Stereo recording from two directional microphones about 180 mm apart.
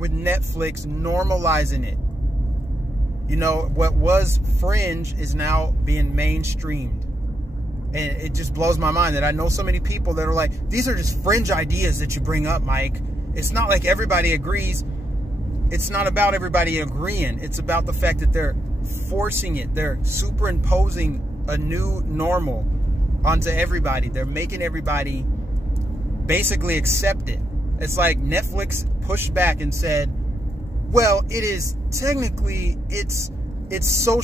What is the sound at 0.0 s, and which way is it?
Speech, 15° right (ahead or behind).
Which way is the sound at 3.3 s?
15° right (ahead or behind).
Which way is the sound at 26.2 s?
10° right (ahead or behind).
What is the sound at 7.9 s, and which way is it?
Speech, 15° right (ahead or behind).